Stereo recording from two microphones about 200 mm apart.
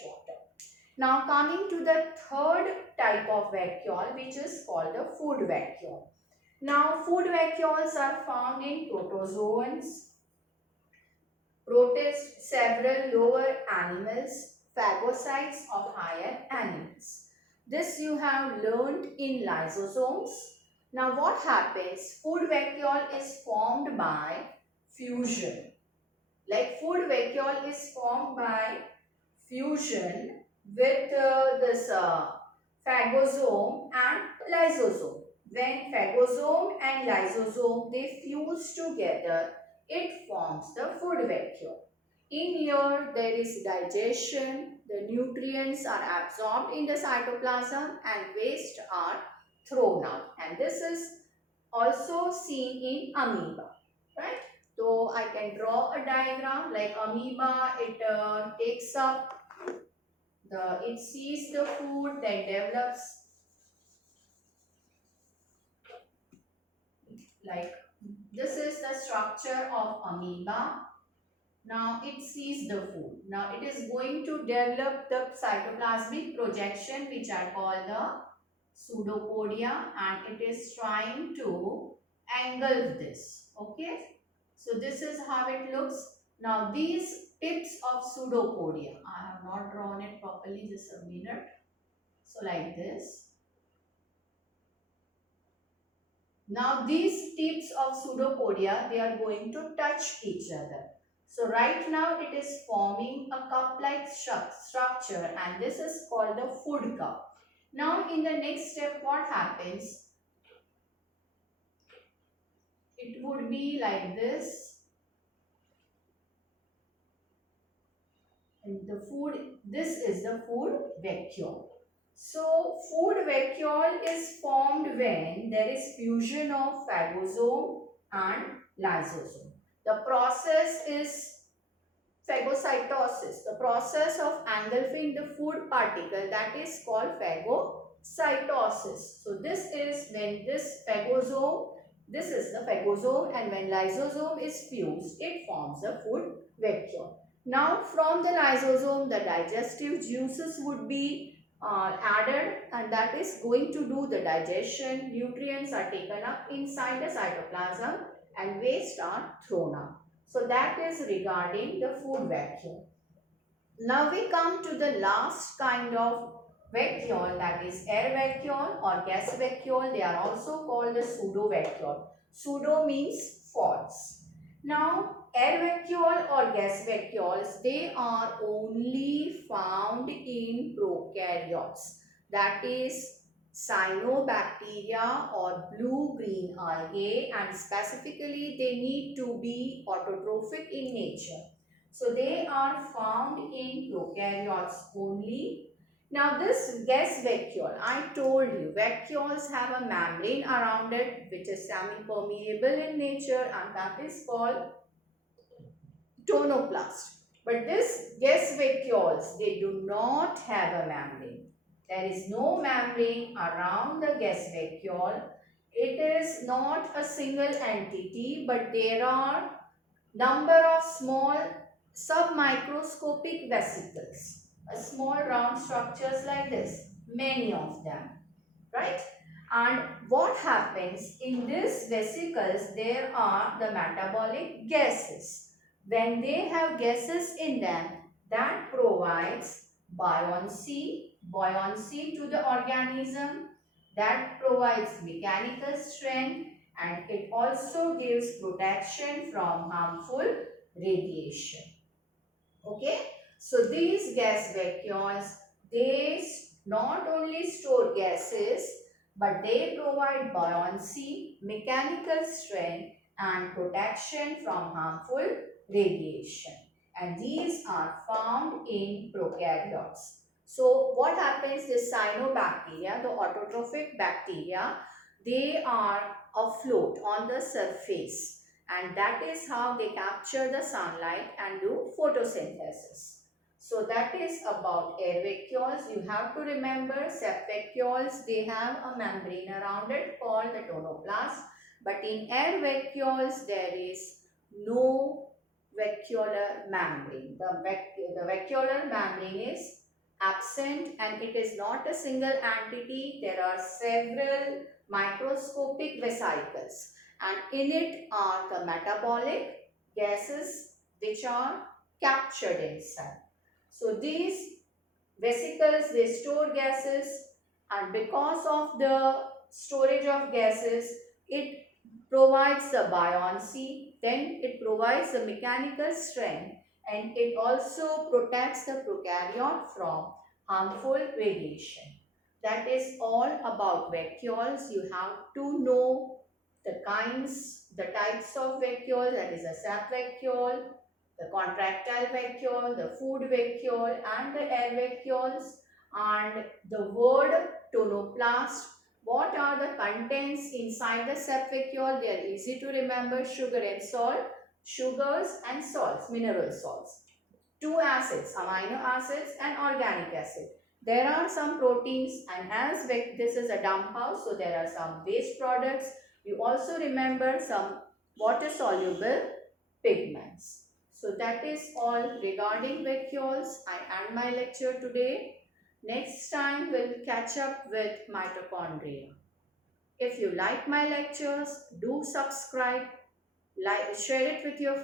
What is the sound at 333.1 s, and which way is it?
Speech, 10° right (ahead or behind).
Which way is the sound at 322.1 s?
10° right (ahead or behind).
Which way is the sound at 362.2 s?
5° right (ahead or behind).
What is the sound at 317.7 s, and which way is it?
Speech, 10° right (ahead or behind).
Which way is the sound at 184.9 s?
15° right (ahead or behind).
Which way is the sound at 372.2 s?
15° right (ahead or behind).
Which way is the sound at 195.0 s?
10° right (ahead or behind).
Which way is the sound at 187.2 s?
15° right (ahead or behind).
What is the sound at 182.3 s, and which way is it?
A woman's voice, 15° right (ahead or behind).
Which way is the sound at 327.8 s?
15° right (ahead or behind).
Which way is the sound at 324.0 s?
10° right (ahead or behind).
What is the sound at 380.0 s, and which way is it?
A woman's voice, 15° right (ahead or behind).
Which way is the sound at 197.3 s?
10° right (ahead or behind).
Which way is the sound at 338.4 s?
5° right (ahead or behind).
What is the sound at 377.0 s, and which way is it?
A woman's voice, 15° right (ahead or behind).